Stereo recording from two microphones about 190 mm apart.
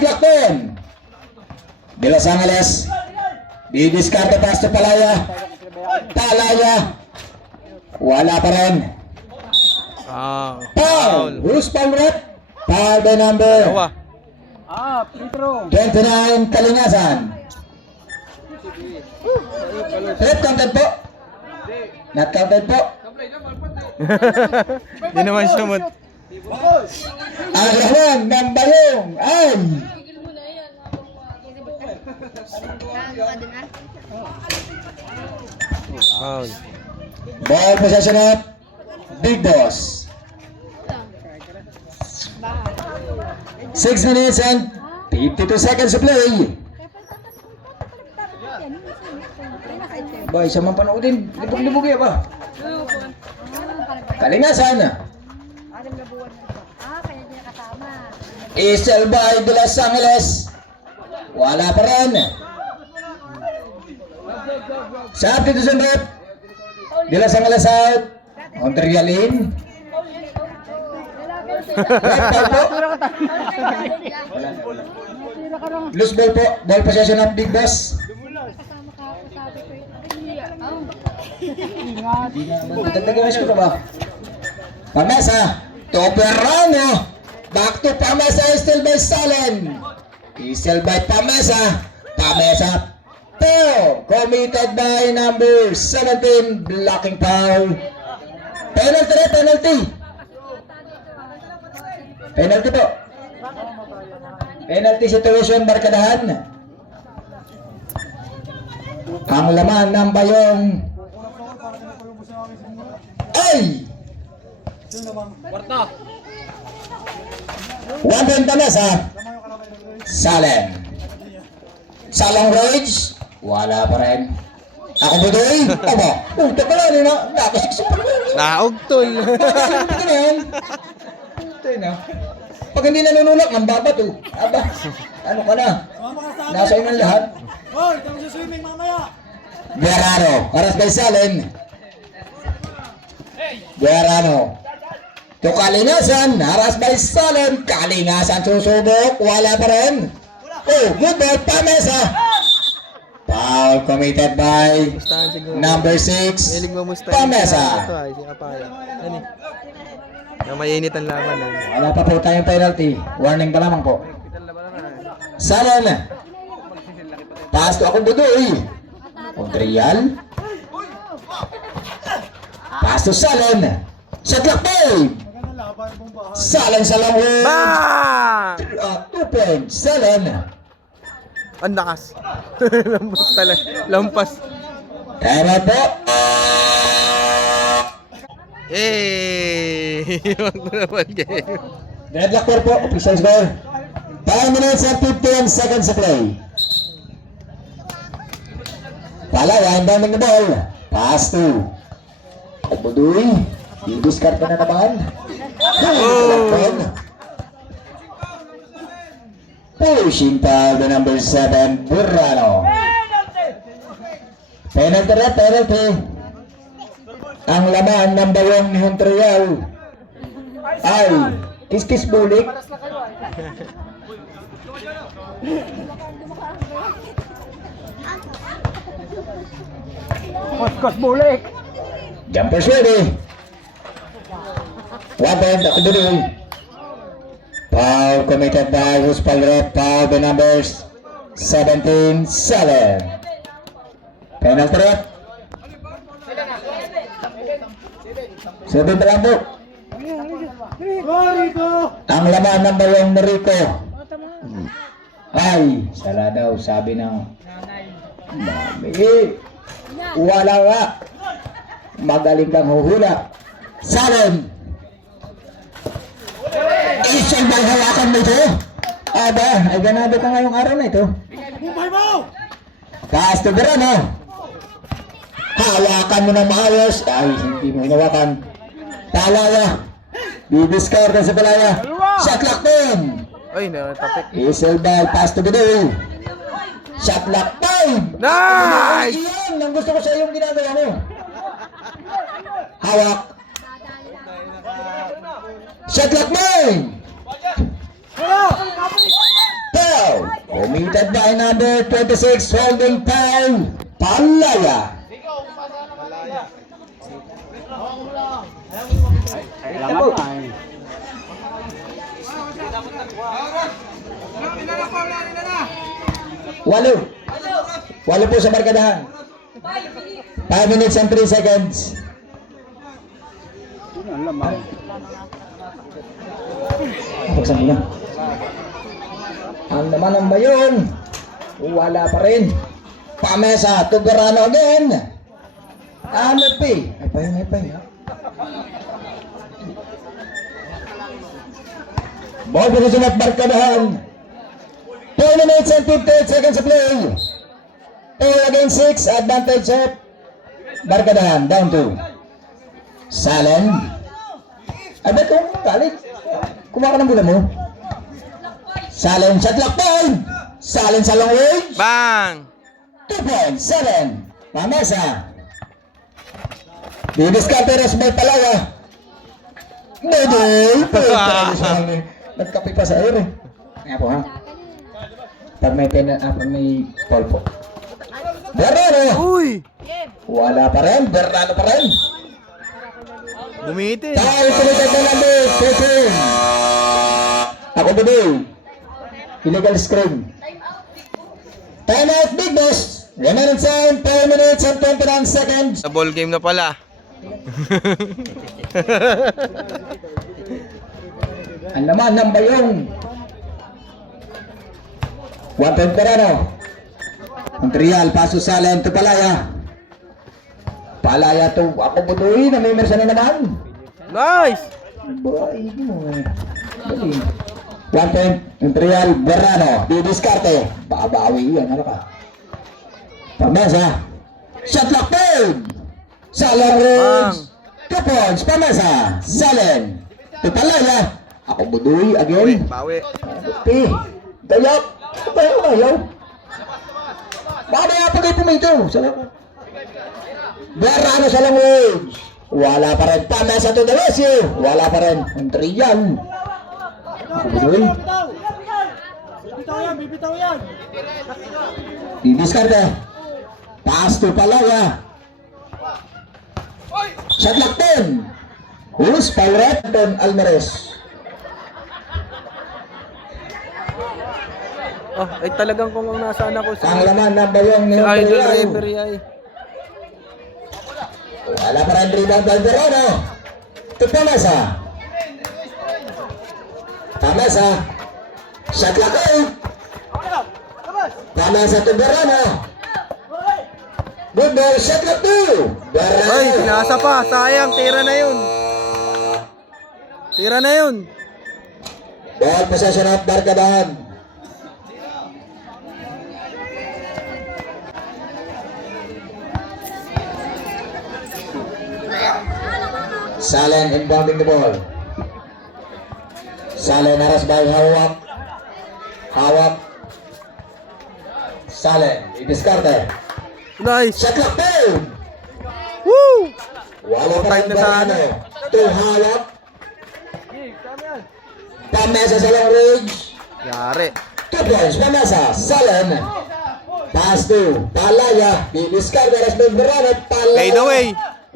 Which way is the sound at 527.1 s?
60° left (ahead or behind).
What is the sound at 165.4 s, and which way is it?
Speech, 60° left (ahead or behind).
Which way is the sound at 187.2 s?
40° left (ahead or behind).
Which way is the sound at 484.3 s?
50° left (ahead or behind).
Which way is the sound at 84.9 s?
60° left (ahead or behind).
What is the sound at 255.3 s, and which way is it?
A man's voice, 60° left (ahead or behind).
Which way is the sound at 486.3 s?
15° right (ahead or behind).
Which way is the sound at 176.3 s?
55° left (ahead or behind).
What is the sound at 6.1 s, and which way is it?
A man's voice, 55° left (ahead or behind).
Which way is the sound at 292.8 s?
45° left (ahead or behind).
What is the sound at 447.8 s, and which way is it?
A man's voice, 35° left (ahead or behind).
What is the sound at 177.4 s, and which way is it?
Speech, 15° right (ahead or behind).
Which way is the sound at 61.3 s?
55° left (ahead or behind).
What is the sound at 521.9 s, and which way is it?
A man's voice, 65° left (ahead or behind).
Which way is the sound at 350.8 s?
55° left (ahead or behind).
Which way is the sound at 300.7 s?
60° left (ahead or behind).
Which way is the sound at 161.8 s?
55° left (ahead or behind).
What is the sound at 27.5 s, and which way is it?
A man's voice, 50° left (ahead or behind).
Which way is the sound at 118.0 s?
45° left (ahead or behind).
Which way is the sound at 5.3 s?
10° left (ahead or behind).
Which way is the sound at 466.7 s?
65° left (ahead or behind).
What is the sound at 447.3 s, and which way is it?
Chatter, 60° left (ahead or behind).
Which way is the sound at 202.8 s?
50° left (ahead or behind).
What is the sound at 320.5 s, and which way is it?
A man's voice, 45° left (ahead or behind).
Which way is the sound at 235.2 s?
50° left (ahead or behind).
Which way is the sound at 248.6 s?
60° left (ahead or behind).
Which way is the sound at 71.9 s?
10° right (ahead or behind).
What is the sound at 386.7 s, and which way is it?
Buzzer, 25° left (ahead or behind).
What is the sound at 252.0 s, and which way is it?
A man's voice, 60° left (ahead or behind).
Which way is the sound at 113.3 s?
50° left (ahead or behind).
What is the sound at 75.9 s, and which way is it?
Speech, 60° left (ahead or behind).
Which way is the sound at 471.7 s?
60° left (ahead or behind).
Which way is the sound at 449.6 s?
30° left (ahead or behind).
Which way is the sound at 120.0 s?
60° left (ahead or behind).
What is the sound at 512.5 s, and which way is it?
A man's voice, 60° left (ahead or behind).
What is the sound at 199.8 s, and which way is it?
Speech, 55° left (ahead or behind).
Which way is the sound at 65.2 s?
60° left (ahead or behind).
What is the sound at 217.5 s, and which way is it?
A man's voice, 55° left (ahead or behind).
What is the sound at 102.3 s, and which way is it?
A man's voice, 60° left (ahead or behind).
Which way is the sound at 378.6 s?
55° left (ahead or behind).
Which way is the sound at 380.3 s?
55° left (ahead or behind).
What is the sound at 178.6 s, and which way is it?
A man's voice, 55° left (ahead or behind).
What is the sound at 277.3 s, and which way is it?
Speech, 50° left (ahead or behind).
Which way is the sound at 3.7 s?
60° left (ahead or behind).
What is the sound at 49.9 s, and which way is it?
Speech, 60° left (ahead or behind).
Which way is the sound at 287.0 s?
50° left (ahead or behind).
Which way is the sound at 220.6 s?
60° left (ahead or behind).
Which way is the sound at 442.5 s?
45° left (ahead or behind).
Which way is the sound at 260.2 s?
55° left (ahead or behind).